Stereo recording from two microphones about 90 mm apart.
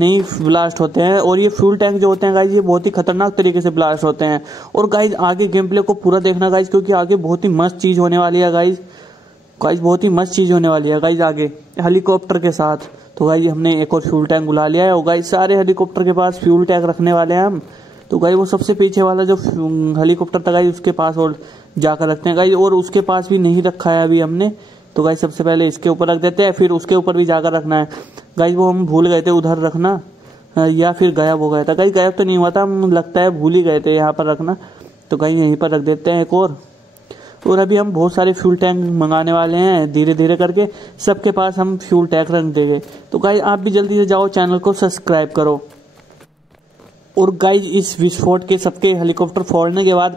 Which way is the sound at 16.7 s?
50° right (ahead or behind).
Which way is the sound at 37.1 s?
50° right (ahead or behind).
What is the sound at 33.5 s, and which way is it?
Speech, 50° right (ahead or behind).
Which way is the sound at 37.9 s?
45° right (ahead or behind).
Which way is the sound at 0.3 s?
50° right (ahead or behind).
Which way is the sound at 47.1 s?
55° right (ahead or behind).